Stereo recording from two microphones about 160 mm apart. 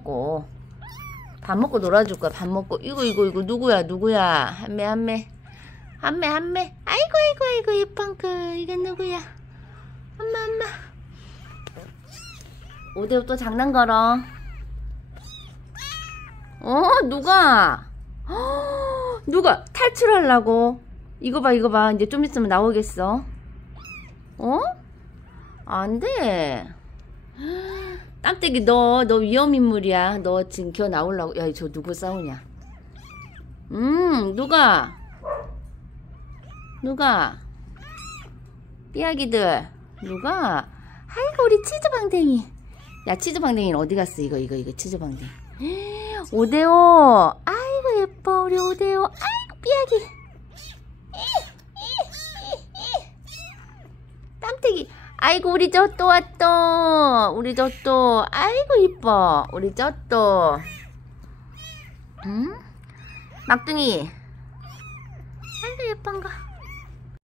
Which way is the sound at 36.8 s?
25° left (ahead or behind).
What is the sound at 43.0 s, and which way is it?
Speech, 30° left (ahead or behind).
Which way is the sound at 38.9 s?
15° left (ahead or behind).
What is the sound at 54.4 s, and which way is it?
A woman's voice, 10° left (ahead or behind).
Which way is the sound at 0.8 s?
25° right (ahead or behind).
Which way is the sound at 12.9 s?
30° left (ahead or behind).